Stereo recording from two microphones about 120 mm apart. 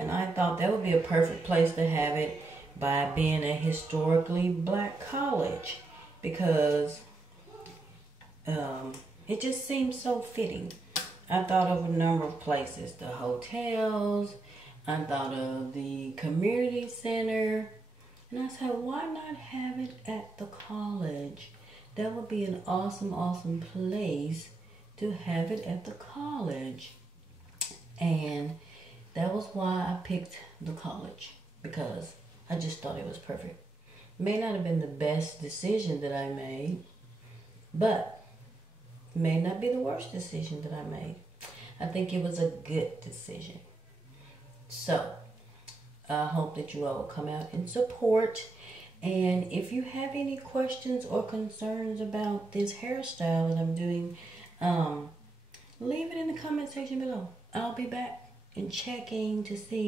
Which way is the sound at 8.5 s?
15° right (ahead or behind).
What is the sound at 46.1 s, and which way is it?
Speech, 10° right (ahead or behind).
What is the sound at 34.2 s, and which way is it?
Speech, 10° right (ahead or behind).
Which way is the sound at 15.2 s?
5° right (ahead or behind).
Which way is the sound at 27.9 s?
5° right (ahead or behind).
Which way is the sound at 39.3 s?
15° right (ahead or behind).